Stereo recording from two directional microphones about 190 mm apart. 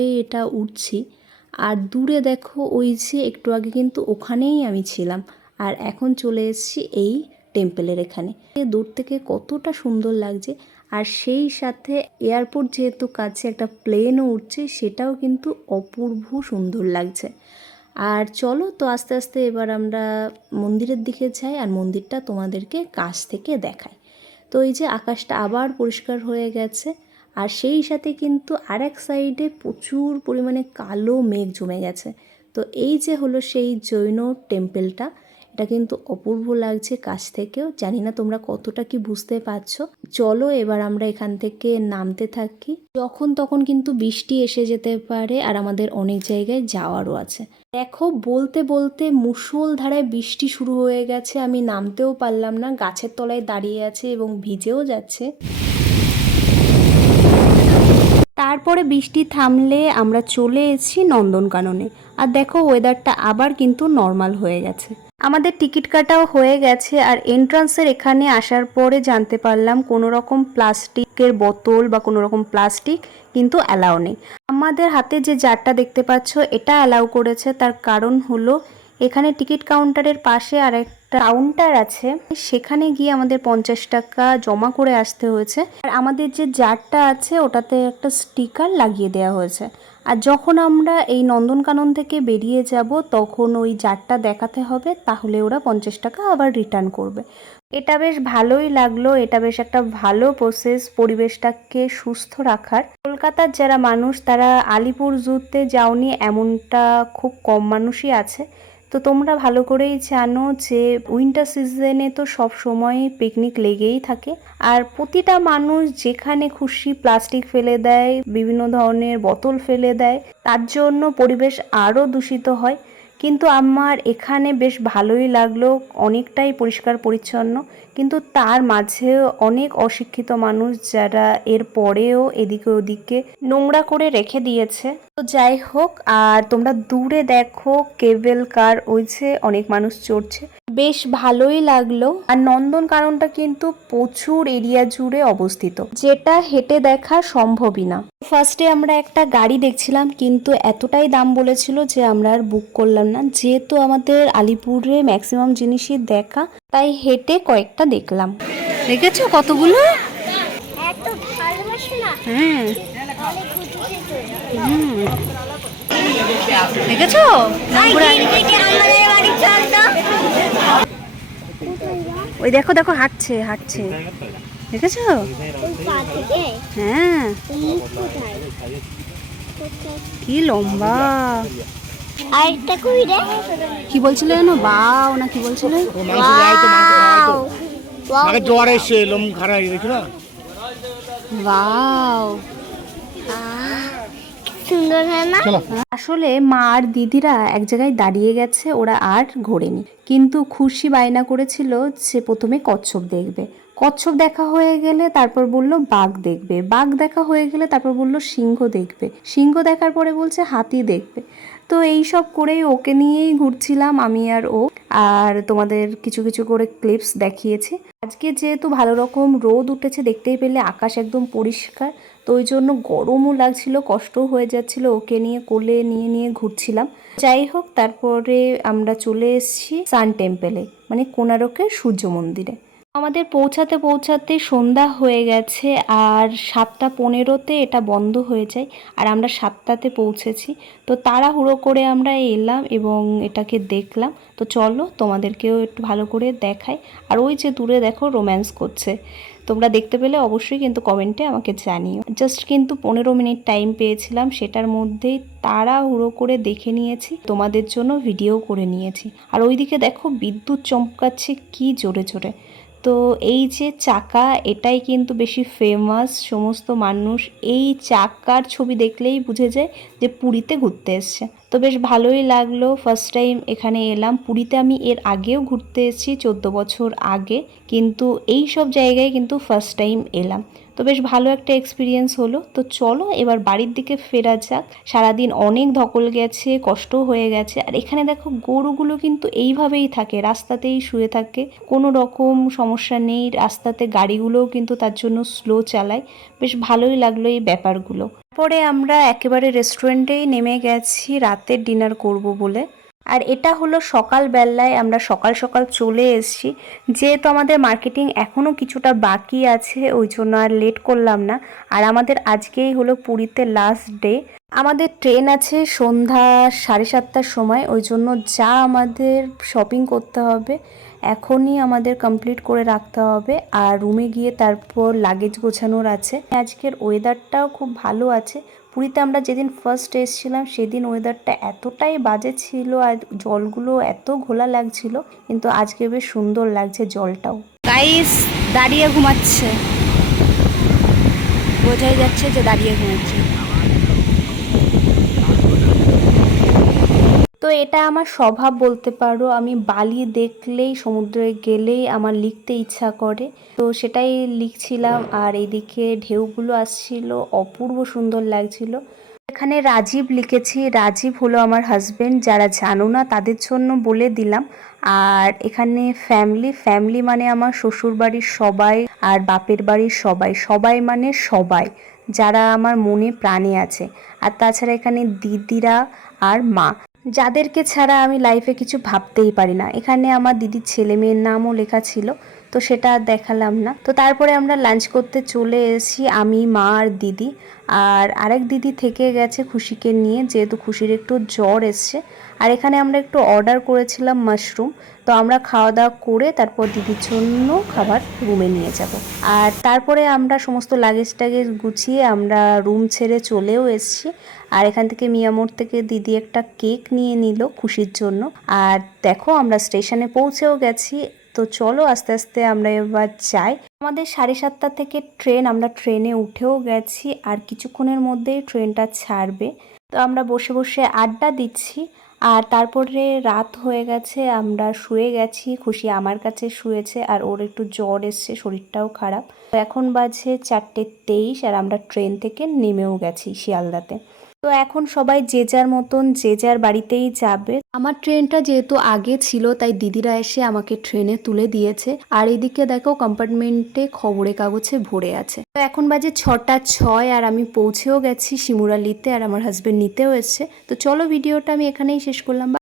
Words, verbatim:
এটা উঠছি। আর দূরে দেখো ওই যে একটু আগে কিন্তু ওখানেই আমি ছিলাম, আর এখন চলে এসেছি এই টেম্পেলের এখানে। দূর থেকে কতটা সুন্দর লাগছে, আর সেই সাথে এয়ারপোর্ট যেহেতু কাছে একটা প্লেনও উঠছে, সেটাও কিন্তু অপূর্ব সুন্দর লাগছে। আর চলো তো আস্তে আস্তে এবার আমরা মন্দিরের দিকে যাই, আর মন্দিরটা তোমাদেরকে কাছ থেকে দেখাই। তো এই যে আকাশটা আবার পরিষ্কার হয়ে গেছে, আর সেই সাথে কিন্তু আরেক সাইডে প্রচুর পরিমাণে কালো মেঘ জমে গেছে। তো এই যে হলো সেই জৈন টেম্পেলটা, এটা কিন্তু অপূর্ব লাগছে কাছ থেকেও। জানি না তোমরা কতটা কি বুঝতে পারছো। চলো এবার আমরা এখান থেকে নামতে থাকি। যখন তখন কিন্তু বৃষ্টি এসে যেতে পারে, আর আমাদের অনেক জায়গায় যাওয়ারও আছে। দেখো বলতে বলতে মুষলধারায় বৃষ্টি শুরু হয়ে গেছে, আমি নামতেও পারলাম না, গাছের তলায় দাঁড়িয়ে আছে এবং ভিজেও যাচ্ছে। তারপরে বৃষ্টি থামলে আমরা চলে এসেছি নন্দনকাননে। আর দেখো ওয়েদারটা আবার কিন্তু নর্মাল হয়ে গেছে। আমাদের টিকিট কাটাও হয়ে গেছে, আর এন্ট্রান্সের এখানে আসার পরে জানতে পারলাম কোনো রকম প্লাস্টিকের বোতল বা কোনো রকম প্লাস্টিক কিন্তু অ্যালাউ নেই। আমাদের হাতে যে জারটা দেখতে পাচ্ছ এটা অ্যালাউ করেছে, তার কারণ হলো এখানে টিকিট কাউন্টারের পাশে আর একটা কাউন্টার আছে, সেখানে গিয়ে আমাদের পঞ্চাশ টাকা জমা করে আসতে হয়েছে। আর আমাদের যে জারটা আছে ওটাতে একটা স্টিকার লাগিয়ে দেওয়া হয়েছে। আর যখন আমরা এই নন্দনকানন থেকে বেরিয়ে যাব তখন ওই জারটা দেখাতে হবে, তাহলে ওরা পঞ্চাশ টাকা আবার রিটার্ন করবে। এটা বেশ ভালোই লাগলো, এটা বেশ একটা ভালো প্রসেস পরিবেশটাকে সুস্থ রাখার। কলকাতার যারা মানুষ তারা আলিপুর জুতে যাওনি এমনটা খুব কম মানুষই আছে। তো তোমরা ভালো করেই জানো যে উইন্টার সিজনে তো সব সময় পিকনিক লেগেই থাকে, আর প্রতিটা মানুষ যেখানে খুশি প্লাস্টিক ফেলে দেয়, বিভিন্ন ধরনের বোতল ফেলে দেয়, তার জন্য পরিবেশ আরও দূষিত হয়। কিন্তু আমার এখানে বেশ ভালোই লাগলো, অনেকটাই পরিষ্কার পরিচ্ছন্ন। কিন্তু তার মাঝেও অনেক অশিক্ষিত মানুষ যারা এর পরেও এদিকে ওদিকে নোংরা করে রেখে দিয়েছে। তো যাই হোক, আর তোমরা দূরে দেখো কেবল কার ওই যে অনেক মানুষ চড়ছে, বেশ ভালোই লাগলো। আর নন্দনকাননটা কিন্তু প্রচুর এরিয়া জুড়ে অবস্থিত, যেটা হেঁটে দেখা সম্ভবই না। ফার্স্টে আমরা একটা গাড়ি দেখছিলাম, কিন্তু এতটাই দাম বলেছিল যে আমরা আর বুক করলাম না। যেহেতু আমাদের আলিপুরে ম্যাক্সিমাম জিনিসই দেখা, তাই হেঁটে কয়েকটা দেখলাম। দেখেছো কতগুলো? হ্যাঁ দেখেছো? ওই দেখো দেখো হাঁটছে হাঁটছে, দেখেছো? হ্যাঁ কি লম্বা। কি বলছিলে জানো? বাও না কি বলছিলে? জ্বর এসে লোম খারাপ হয়েছে না। বাও সুন্দর না? আসলে মা আর দিদিরা এক জায়গায় দাঁড়িয়ে গেছে, ওরা আর ঘোরেনি। কিন্তু খুশি বায়না করেছিল সে প্রথমে কচ্ছপ দেখবে। কচ্ছপ দেখা হয়ে গেলে তারপর বলল বাঘ দেখবে, বাঘ দেখা হয়ে গেলে তারপর বলল সিংহ দেখবে, সিংহ দেখার পরে বলছে হাতি দেখবে। তো এই সব করেই ওকে নিয়েই ঘুরছিলাম আমি আর ও, আর তোমাদের কিছু কিছু করে ক্লিপস দেখিয়েছি। আজকে যেহেতু ভালো রকম রোদ উঠেছে, দেখতেই পেলে আকাশ একদম পরিষ্কার, তো ওই জন্য গরমও লাগছিল, কষ্টও হয়ে যাচ্ছিল, ওকে নিয়ে কোলে নিয়ে নিয়ে ঘুরছিলাম। যাই হোক, তারপরে আমরা চলে এসেছি সান টেম্পেলে, মানে কোণারকের সূর্য মন্দিরে। আমাদের পৌঁছাতে পৌঁছাতে সন্ধ্যা হয়ে গেছে, আর সাতটা পনেরোতে এটা বন্ধ হয়ে যায়, আর আমরা সাতটাতে পৌঁছেছি। তো তাড়াহুড়ো করে আমরা এলাম এবং এটাকে দেখলাম। তো চলো তোমাদেরকেও একটু ভালো করে দেখাই। আর ওই যে দূরে দেখো রোম্যান্স করছে, তোমরা দেখতে পেলে অবশ্যই কিন্তু কমেন্টে আমাকে জানিও। জাস্ট কিন্তু পনেরো মিনিট টাইম পেয়েছিলাম, সেটার মধ্যেই তাড়াহুড়ো করে দেখে নিয়েছি, তোমাদের জন্য ভিডিও করে নিয়েছি। আর ওইদিকে দেখো বিদ্যুৎ চমকাচ্ছে কি জোরে জোরে। তো এই যে চাকা, এটাই কিন্তু বেশি ফেমাস। সমস্ত মানুষ এই চাকার ছবি দেখলেই বুঝে যায় যে পুরীতে ঘুরতে এসছে। তো বেশ ভালোই লাগলো, ফার্স্ট টাইম এখানে এলাম। পুরীতে আমি এর আগেও ঘুরতে এসেছি চোদ্দো বছর আগে, কিন্তু এই সব জায়গায় কিন্তু ফার্স্ট টাইম এলাম। তো বেশ ভালো একটা এক্সপিরিয়েন্স হলো। তো চলো এবার বাড়ির দিকে ফেরা যাক। সারাদিন অনেক ধকল গেছে, কষ্ট হয়ে গেছে। আর এখানে দেখো গরুগুলো কিন্তু এইভাবেই থাকে, রাস্তাতেই শুয়ে থাকে, কোনো রকম সমস্যা নেই। রাস্তাতে গাড়িগুলোও কিন্তু তার জন্য স্লো চালায়। বেশ ভালোই লাগলো এই ব্যাপারগুলো। পরে আমরা একেবারে রেস্টুরেন্টেই নেমে গেছি রাতের ডিনার করব বলে। আর এটা হলো সকালবেলায়, আমরা সকাল সকাল চলে এসেছি। যেহেতু আমাদের মার্কেটিং এখনও কিছুটা বাকি আছে, ওই জন্য আর লেট করলাম না। আর আমাদের আজকেই হলো পুরীতে লাস্ট ডে। আমাদের ট্রেন আছে সন্ধ্যা সাড়ে সাতটার সময়, ওই জন্য যা আমাদের শপিং করতে হবে এখনই আমাদের কমপ্লিট করে রাখতে হবে। আর রুমে গিয়ে তারপর লাগেজ গোছানোর আছে। আজকের ওয়েদারটাও খুব ভালো আছে। পুরীতে আমরা যেদিন ফার্স্ট এসেছিলাম সেদিন ওয়েদারটা এতটাই বাজে ছিল আর জলগুলো এত ঘোলা লাগছিল, কিন্তু আজকে বেশ সুন্দর লাগছে জলটাও। গাইস দাঁড়িয়ে ঘুমাচ্ছে, বোঝাই যাচ্ছে যে দাঁড়িয়ে ঘুমাচ্ছে। তো এটা আমার স্বভাব বলতে পারো, আমি বালি দেখলেই সমুদ্রে গেলেই আমার লিখতে ইচ্ছা করে, তো সেটাই লিখছিলাম। আর এইদিকে ঢেউগুলো আসছিল, অপূর্ব সুন্দর লাগছিল। এখানে রাজীব লিখেছি, রাজীব হলো আমার হাজবেন্ড। যারা জানো না তাদের জন্য বলে দিলাম। আর এখানে ফ্যামিলি, ফ্যামিলি মানে আমার শ্বশুর বাড়ির সবাই আর বাপের বাড়ির সবাই, সবাই মানে সবাই যারা আমার মনে প্রাণে আছে। আর তাছাড়া এখানে দিদিরা আর মা, যাদেরকে ছাড়া আমি লাইফে কিছু ভাবতেই পারি না। এখানে আমার দিদির ছেলে মেয়ের নামও লেখা ছিল, তো সেটা দেখালাম না। তো তারপরে আমরা লাঞ্চ করতে চলে এসেছি, আমি, মা আর দিদি। আর আরেক দিদি থেকে গেছে খুশিকে নিয়ে, যেহেতু খুশির একটু জ্বর এসছে। আর এখানে আমরা একটু অর্ডার করেছিলাম মাশরুম, তো আমরা খাওয়া দাওয়া করে তারপর দিদির জন্য খাবার রুমে নিয়ে যাব। আর তারপরে আমরা সমস্ত লাগেজ টাগেজ গুছিয়ে আমরা রুম ছেড়ে চলেও এসেছি। আর এখান থেকে মিয়ামোড় থেকে দিদি একটা কেক নিয়ে নিল খুশির জন্য। আর দেখো আমরা স্টেশনে পৌঁছেও গেছি। তো চলো আস্তে আস্তে আমরা এবার যাই। আমাদের সাড়ে সাতটা থেকে ট্রেন, আমরা ট্রেনে উঠেও গেছি। আর কিছুক্ষণের মধ্যেই ট্রেনটা ছাড়বে। তো আমরা বসে বসে আড্ডা দিচ্ছি। আর তারপরে রাত হয়ে গেছে, আমরা শুয়ে গেছি। খুশি আমার কাছে শুয়েছে, আর ওর একটু জ্বর এসছে, শরীরটাও খারাপ। তো এখন বাজে চারটে তেইশ, আর আমরা ট্রেন থেকে নেমেও গেছি শিয়ালদাতে। তো এখন সবাই যে যার মতন যে যার বাড়িতেই যাবে। আমার ট্রেনটা যেহেতু আগে ছিল তাই দিদিরা এসে আমাকে ট্রেনে তুলে দিয়েছে। আর এদিকে দেখো কম্পার্টমেন্টে খবরের কাগজে ভরে আছে। তো এখন বাজে ছটা ছয়, আর আমি পৌঁছেও গেছি শিমুরালিতে। আর আমার হাজবেন্ড নিতেও এসছে। তো চলো ভিডিওটা আমি এখানেই শেষ করলাম।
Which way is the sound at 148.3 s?
35° right (ahead or behind).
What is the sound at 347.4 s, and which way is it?
Speech, 20° right (ahead or behind).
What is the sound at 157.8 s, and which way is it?
A woman's voice, 25° right (ahead or behind).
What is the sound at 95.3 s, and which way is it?
A woman's voice, 20° right (ahead or behind).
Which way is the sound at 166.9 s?
5° left (ahead or behind).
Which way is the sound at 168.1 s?
30° left (ahead or behind).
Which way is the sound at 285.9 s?
25° right (ahead or behind).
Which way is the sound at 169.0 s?
25° left (ahead or behind).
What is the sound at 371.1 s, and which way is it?
Speech, 15° right (ahead or behind).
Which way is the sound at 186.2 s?
20° left (ahead or behind).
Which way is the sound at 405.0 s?
20° right (ahead or behind).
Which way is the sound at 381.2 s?
25° right (ahead or behind).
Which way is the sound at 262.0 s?
25° right (ahead or behind).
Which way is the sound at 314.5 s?
25° right (ahead or behind).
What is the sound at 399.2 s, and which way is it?
A woman's voice, 25° right (ahead or behind).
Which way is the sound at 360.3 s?
5° right (ahead or behind).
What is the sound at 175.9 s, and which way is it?
Speech, 30° right (ahead or behind).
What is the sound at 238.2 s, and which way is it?
Speech, 25° right (ahead or behind).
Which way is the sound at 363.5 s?
15° right (ahead or behind).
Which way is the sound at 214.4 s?
20° right (ahead or behind).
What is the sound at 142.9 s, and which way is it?
A woman's voice, 20° right (ahead or behind).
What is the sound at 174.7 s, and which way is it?
Speech, centre (ahead or behind).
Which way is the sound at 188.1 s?
25° left (ahead or behind).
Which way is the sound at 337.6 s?
5° right (ahead or behind).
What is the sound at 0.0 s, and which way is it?
Speech, 20° right (ahead or behind).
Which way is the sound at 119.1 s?
20° right (ahead or behind).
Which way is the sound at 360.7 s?
25° right (ahead or behind).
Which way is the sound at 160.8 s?
30° left (ahead or behind).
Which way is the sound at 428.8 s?
25° right (ahead or behind).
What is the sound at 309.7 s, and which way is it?
A woman's voice, 10° right (ahead or behind).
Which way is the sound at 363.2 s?
5° right (ahead or behind).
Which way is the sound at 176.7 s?
5° left (ahead or behind).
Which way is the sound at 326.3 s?
20° right (ahead or behind).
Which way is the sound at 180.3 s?
5° left (ahead or behind).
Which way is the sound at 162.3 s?
5° left (ahead or behind).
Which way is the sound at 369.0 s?
20° right (ahead or behind).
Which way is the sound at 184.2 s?
15° right (ahead or behind).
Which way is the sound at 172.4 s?
5° left (ahead or behind).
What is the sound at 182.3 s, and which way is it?
Speech, 25° left (ahead or behind).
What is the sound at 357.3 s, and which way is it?
Speech, 20° right (ahead or behind).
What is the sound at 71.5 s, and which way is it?
A woman's voice, 20° right (ahead or behind).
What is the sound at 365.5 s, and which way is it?
Speech, 20° right (ahead or behind).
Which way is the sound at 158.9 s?
Centre (ahead or behind).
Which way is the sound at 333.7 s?
20° right (ahead or behind).